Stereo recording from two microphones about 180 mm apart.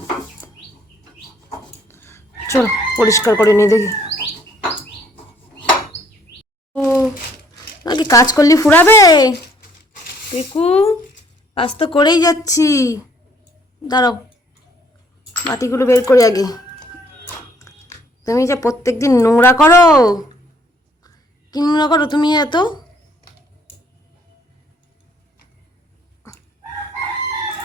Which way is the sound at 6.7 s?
5° left (ahead or behind).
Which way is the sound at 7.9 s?
25° left (ahead or behind).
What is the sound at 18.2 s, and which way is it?
A woman's voice, 15° left (ahead or behind).